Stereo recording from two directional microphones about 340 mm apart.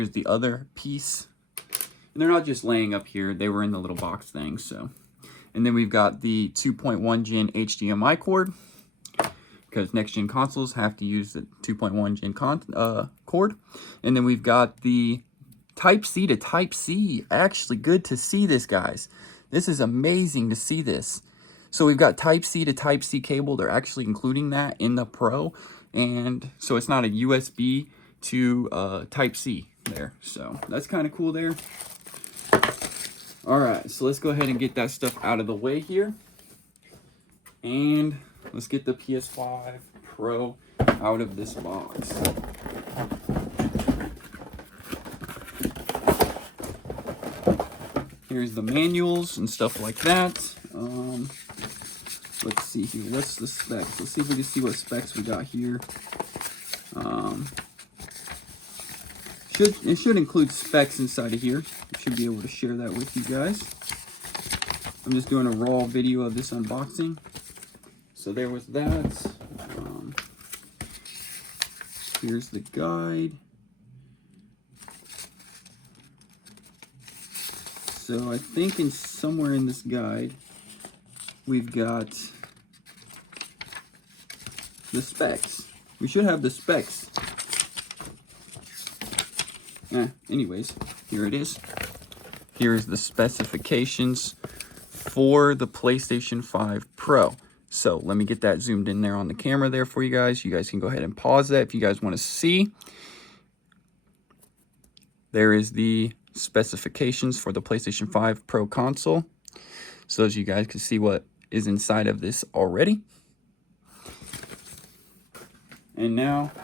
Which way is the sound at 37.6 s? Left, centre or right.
Centre.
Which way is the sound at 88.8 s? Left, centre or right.
Left.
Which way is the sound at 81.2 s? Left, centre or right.
Centre.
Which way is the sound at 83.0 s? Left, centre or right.
Left.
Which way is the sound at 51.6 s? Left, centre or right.
Left.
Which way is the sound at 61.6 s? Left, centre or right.
Left.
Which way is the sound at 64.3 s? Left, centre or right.
Left.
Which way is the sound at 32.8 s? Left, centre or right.
Left.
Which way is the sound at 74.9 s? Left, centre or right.
Left.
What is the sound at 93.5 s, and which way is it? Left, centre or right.
Speech, centre.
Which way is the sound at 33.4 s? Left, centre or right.
Centre.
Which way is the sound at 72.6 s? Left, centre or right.
Centre.